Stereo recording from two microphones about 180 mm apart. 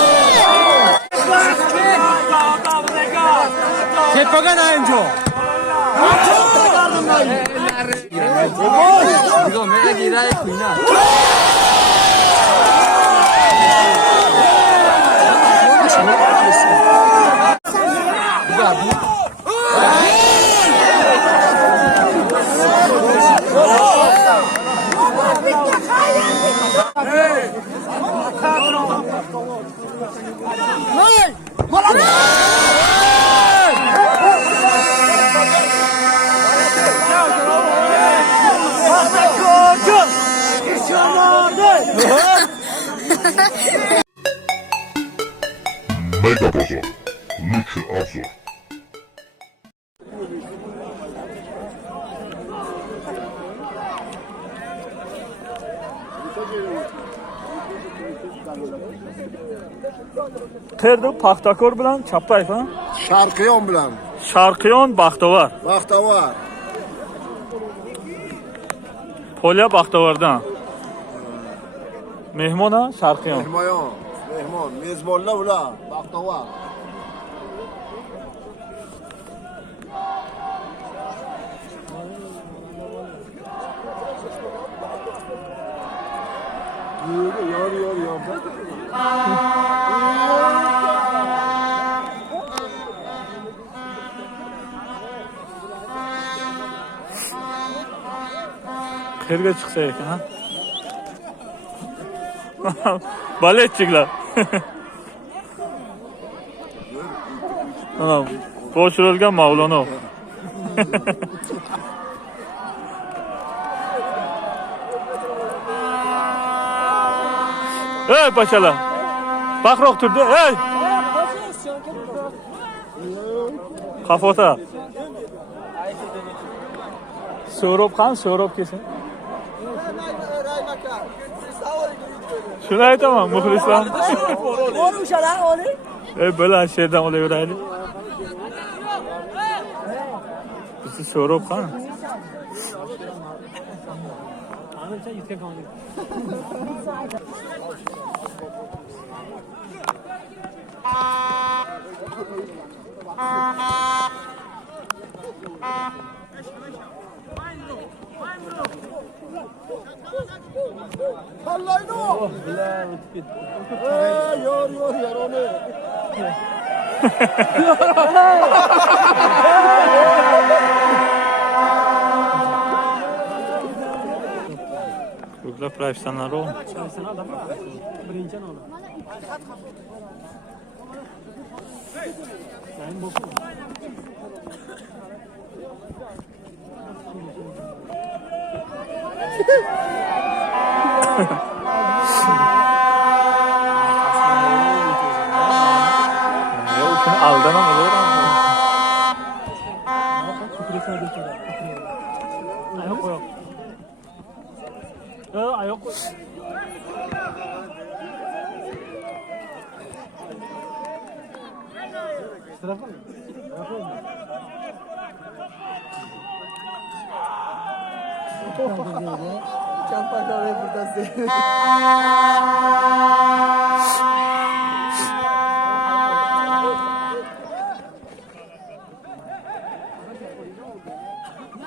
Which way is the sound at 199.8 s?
30° right (ahead or behind).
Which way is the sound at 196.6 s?
25° right (ahead or behind).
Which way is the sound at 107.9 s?
25° left (ahead or behind).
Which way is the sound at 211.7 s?
Centre (ahead or behind).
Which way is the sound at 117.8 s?
10° left (ahead or behind).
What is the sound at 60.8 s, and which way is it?
Speech, 20° left (ahead or behind).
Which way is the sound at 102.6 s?
10° left (ahead or behind).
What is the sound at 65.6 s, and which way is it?
A man's voice, 60° left (ahead or behind).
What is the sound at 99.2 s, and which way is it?
A man's voice, 15° left (ahead or behind).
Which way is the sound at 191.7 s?
40° right (ahead or behind).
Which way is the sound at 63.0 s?
50° left (ahead or behind).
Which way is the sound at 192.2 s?
40° right (ahead or behind).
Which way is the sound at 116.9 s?
35° right (ahead or behind).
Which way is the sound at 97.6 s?
60° left (ahead or behind).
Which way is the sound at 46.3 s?
Centre (ahead or behind).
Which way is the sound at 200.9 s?
15° left (ahead or behind).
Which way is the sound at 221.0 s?
30° right (ahead or behind).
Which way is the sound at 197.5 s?
25° right (ahead or behind).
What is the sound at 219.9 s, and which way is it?
Speech, 25° right (ahead or behind).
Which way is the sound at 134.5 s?
15° right (ahead or behind).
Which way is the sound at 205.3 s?
15° right (ahead or behind).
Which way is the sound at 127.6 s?
20° left (ahead or behind).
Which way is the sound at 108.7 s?
10° left (ahead or behind).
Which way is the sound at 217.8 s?
35° right (ahead or behind).